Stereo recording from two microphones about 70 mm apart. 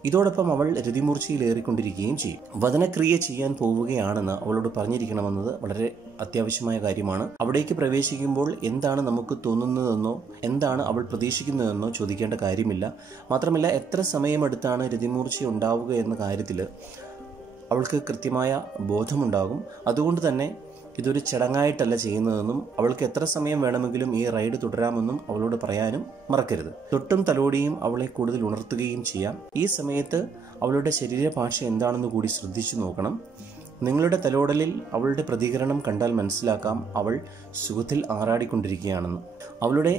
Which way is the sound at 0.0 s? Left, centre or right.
Right.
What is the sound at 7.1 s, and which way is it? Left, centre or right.
Speech, right.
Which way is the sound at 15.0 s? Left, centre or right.
Right.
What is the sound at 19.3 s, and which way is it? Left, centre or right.
Speech, right.